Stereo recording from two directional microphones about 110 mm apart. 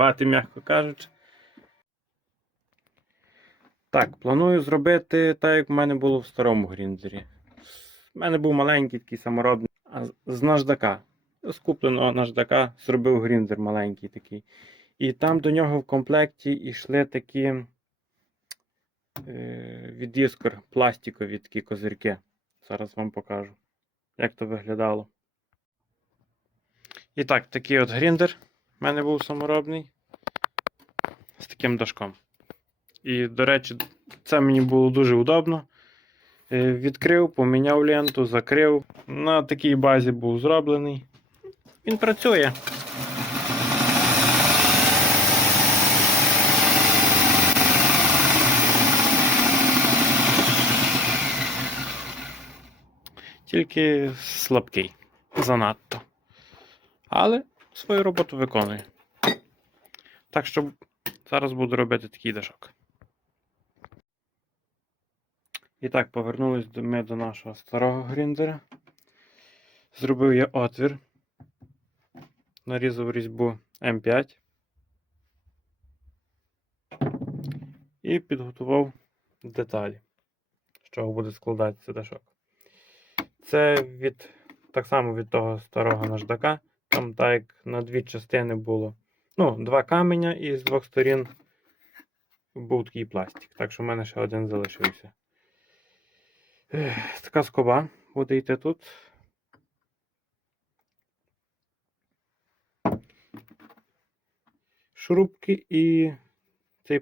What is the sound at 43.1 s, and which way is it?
Vehicle, 10° right (ahead or behind).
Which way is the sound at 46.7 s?
10° right (ahead or behind).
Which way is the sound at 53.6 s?
20° right (ahead or behind).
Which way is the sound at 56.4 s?
40° right (ahead or behind).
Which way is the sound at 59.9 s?
25° right (ahead or behind).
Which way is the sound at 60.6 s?
10° right (ahead or behind).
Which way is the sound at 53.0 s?
25° right (ahead or behind).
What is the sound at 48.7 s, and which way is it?
Vehicle, 20° right (ahead or behind).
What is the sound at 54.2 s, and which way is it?
Speech, 40° right (ahead or behind).